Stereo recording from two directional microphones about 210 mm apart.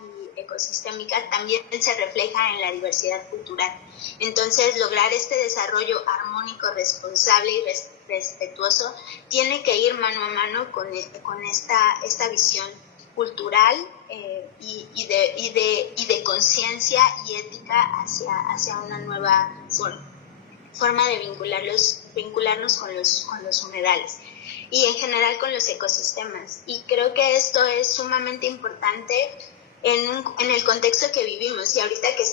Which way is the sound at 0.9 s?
55° left (ahead or behind).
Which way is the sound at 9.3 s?
60° left (ahead or behind).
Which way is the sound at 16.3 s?
55° left (ahead or behind).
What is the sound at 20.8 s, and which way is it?
A woman's voice, 55° left (ahead or behind).